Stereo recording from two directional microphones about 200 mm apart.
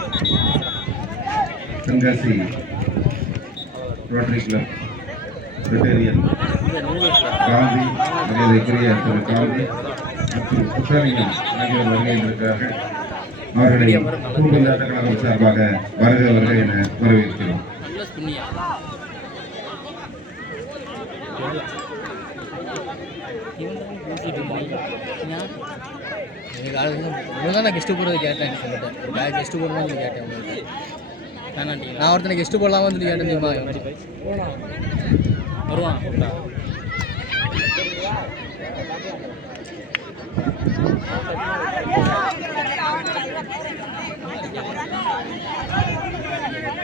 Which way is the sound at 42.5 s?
20° left (ahead or behind).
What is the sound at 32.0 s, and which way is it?
A man's voice, 55° left (ahead or behind).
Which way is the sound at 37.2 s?
45° left (ahead or behind).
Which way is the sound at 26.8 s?
55° left (ahead or behind).